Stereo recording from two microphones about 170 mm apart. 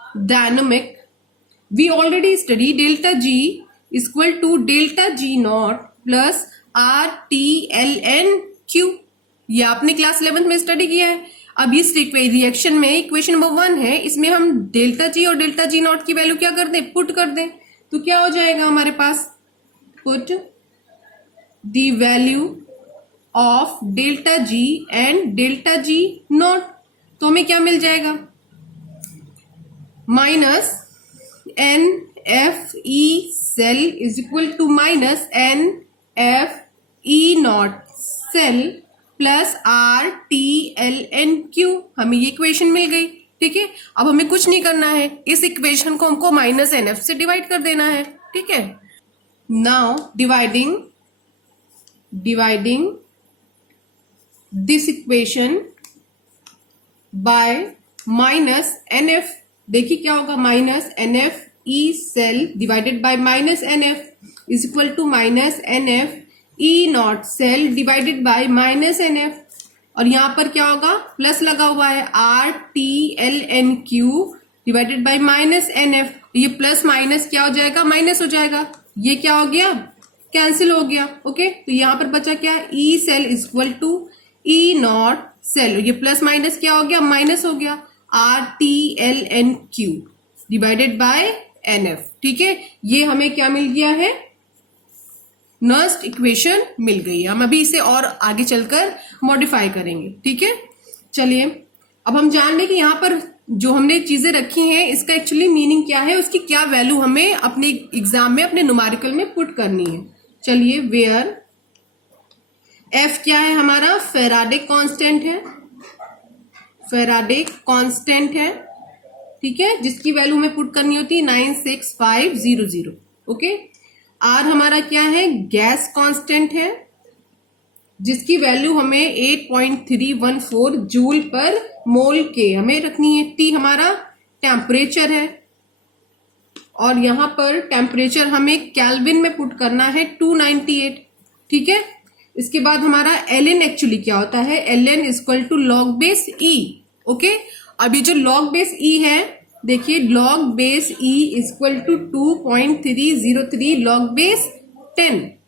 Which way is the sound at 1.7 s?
40° right (ahead or behind).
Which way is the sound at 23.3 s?
50° right (ahead or behind).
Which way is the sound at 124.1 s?
50° right (ahead or behind).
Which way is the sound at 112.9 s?
50° right (ahead or behind).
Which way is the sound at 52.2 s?
40° right (ahead or behind).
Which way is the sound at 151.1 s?
40° right (ahead or behind).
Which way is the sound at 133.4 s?
55° right (ahead or behind).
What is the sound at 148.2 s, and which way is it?
A woman's voice, 45° right (ahead or behind).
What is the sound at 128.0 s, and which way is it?
A woman's voice, 40° right (ahead or behind).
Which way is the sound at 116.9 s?
50° right (ahead or behind).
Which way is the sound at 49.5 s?
50° right (ahead or behind).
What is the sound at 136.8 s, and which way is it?
A woman's voice, 45° right (ahead or behind).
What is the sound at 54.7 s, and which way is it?
A woman's voice, 45° right (ahead or behind).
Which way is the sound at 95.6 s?
55° right (ahead or behind).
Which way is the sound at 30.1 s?
55° right (ahead or behind).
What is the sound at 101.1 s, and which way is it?
A woman's voice, 50° right (ahead or behind).